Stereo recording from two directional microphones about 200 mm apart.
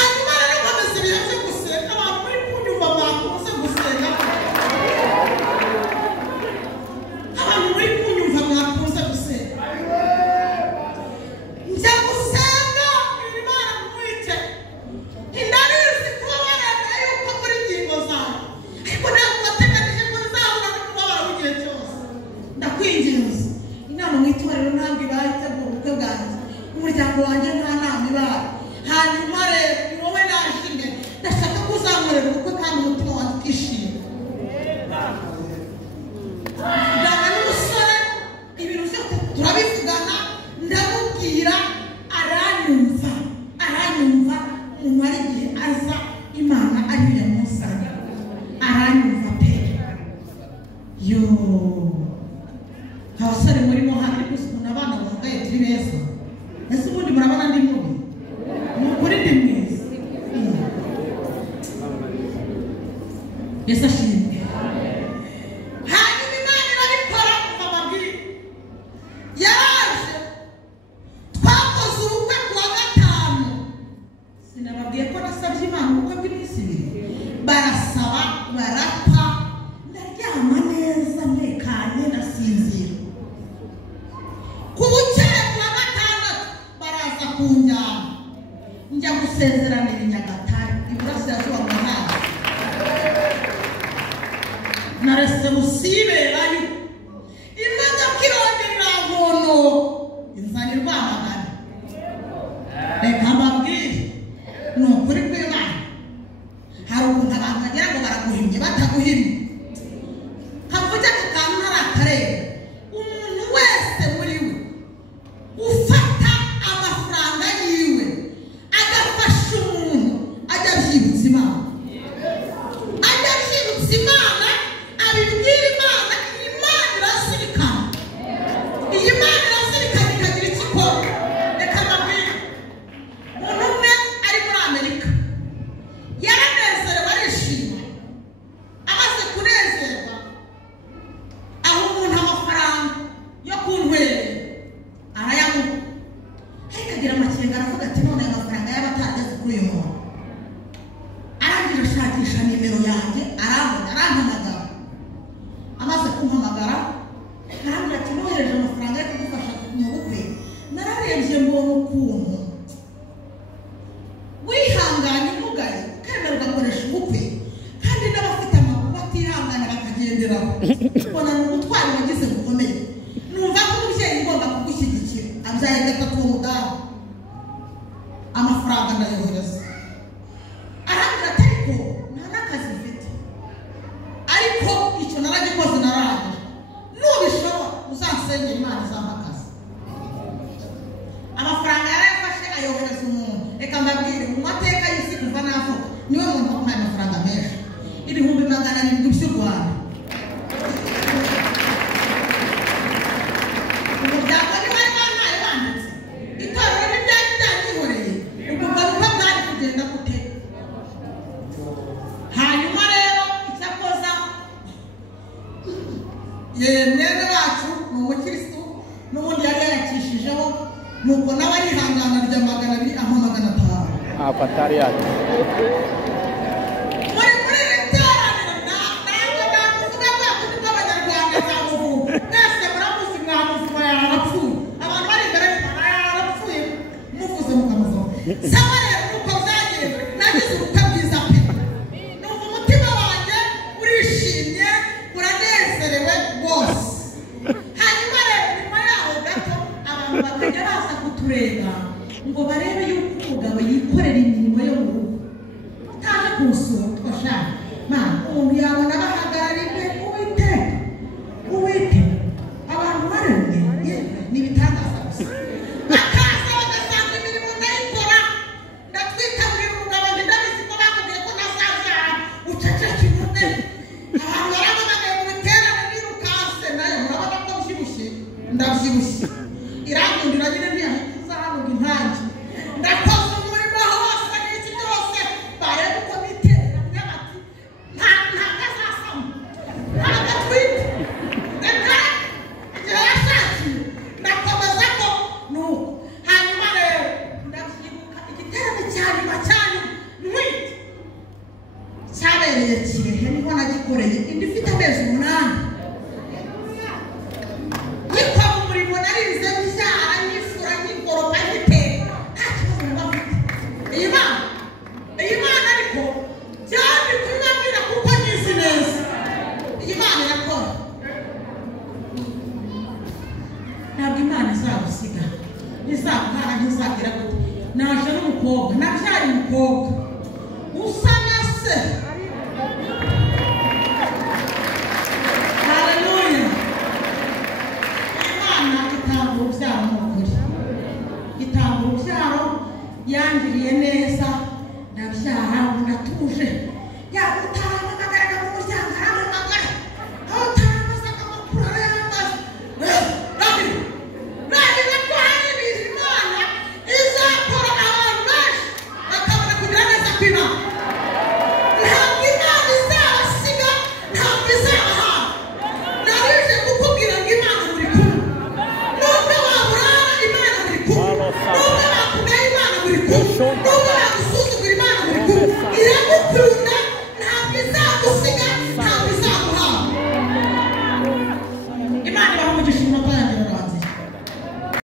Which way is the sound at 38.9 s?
55° left (ahead or behind).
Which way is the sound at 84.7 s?
60° left (ahead or behind).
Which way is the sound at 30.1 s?
60° left (ahead or behind).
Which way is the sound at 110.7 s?
60° left (ahead or behind).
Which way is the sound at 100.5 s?
60° left (ahead or behind).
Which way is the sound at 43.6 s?
60° left (ahead or behind).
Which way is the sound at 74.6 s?
55° left (ahead or behind).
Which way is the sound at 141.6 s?
55° left (ahead or behind).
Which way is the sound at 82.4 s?
65° left (ahead or behind).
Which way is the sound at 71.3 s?
55° left (ahead or behind).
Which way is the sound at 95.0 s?
55° left (ahead or behind).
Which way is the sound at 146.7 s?
60° left (ahead or behind).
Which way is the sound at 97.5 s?
60° left (ahead or behind).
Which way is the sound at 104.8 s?
60° left (ahead or behind).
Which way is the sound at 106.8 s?
55° left (ahead or behind).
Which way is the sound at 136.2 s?
60° left (ahead or behind).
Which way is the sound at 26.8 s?
55° left (ahead or behind).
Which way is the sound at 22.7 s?
55° left (ahead or behind).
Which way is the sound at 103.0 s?
60° left (ahead or behind).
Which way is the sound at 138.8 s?
60° left (ahead or behind).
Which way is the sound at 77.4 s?
60° left (ahead or behind).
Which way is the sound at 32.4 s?
55° left (ahead or behind).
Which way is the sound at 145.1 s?
60° left (ahead or behind).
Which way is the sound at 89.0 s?
55° left (ahead or behind).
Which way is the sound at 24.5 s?
55° left (ahead or behind).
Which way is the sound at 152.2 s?
55° left (ahead or behind).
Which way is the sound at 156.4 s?
60° left (ahead or behind).